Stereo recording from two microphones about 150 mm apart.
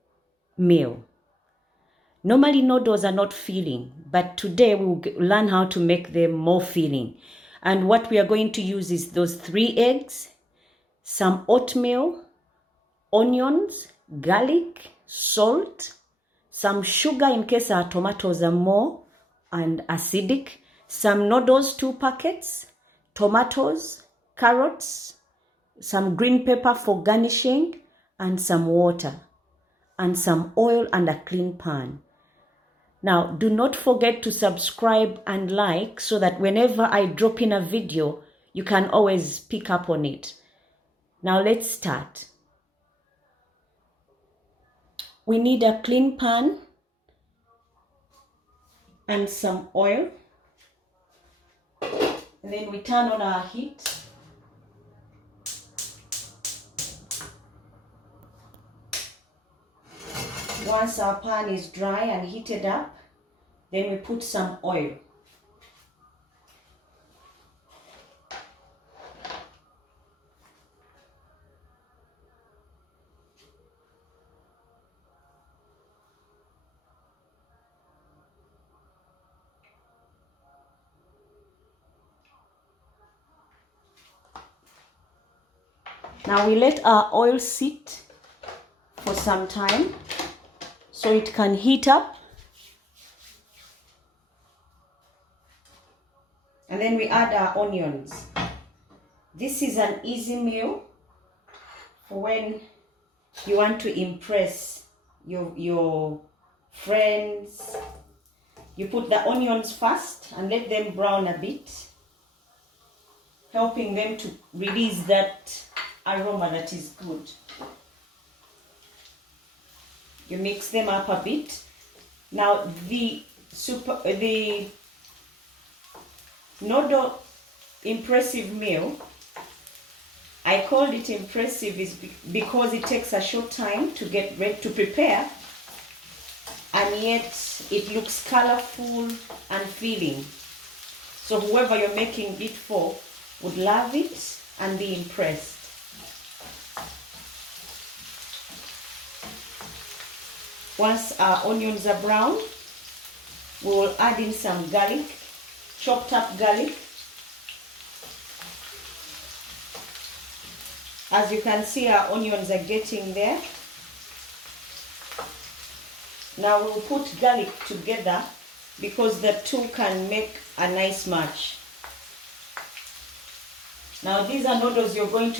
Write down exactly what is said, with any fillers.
meal. Normally noodles are not filling, but today we'll learn how to make them more filling. And what we are going to use is those three eggs, some oatmeal, onions, garlic, salt, some sugar in case our tomatoes are more and acidic, some noodles, two packets, tomatoes, carrots, some green pepper for garnishing, and some water, and some oil and a clean pan. Now, do not forget to subscribe and like so that whenever I drop in a video, you can always pick up on it. Now, let's start. We need a clean pan and some oil. And then we turn on our heat. Once our pan is dry and heated up, then we put some oil. Now we let our oil sit for some time so it can heat up. And then we add our onions. This is an easy meal for when you want to impress your, your friends. You put the onions first and let them brown a bit, helping them to release that aroma that is good. You mix them up a bit. Now the super the noodle impressive meal, I called it impressive is because it takes a short time to get ready to prepare, and yet it looks colorful and filling. So whoever you're making it for would love it and be impressed. Once our onions are brown, we will add in some garlic, chopped up garlic. As you can see, our onions are getting there. Now we'll put garlic together because the two can make a nice match. Now these are noodles you're going to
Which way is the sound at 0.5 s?
10° right (ahead or behind).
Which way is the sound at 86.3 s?
20° left (ahead or behind).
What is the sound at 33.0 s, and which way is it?
Speech, 10° right (ahead or behind).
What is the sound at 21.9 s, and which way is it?
A woman's voice, 15° right (ahead or behind).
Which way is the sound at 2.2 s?
5° right (ahead or behind).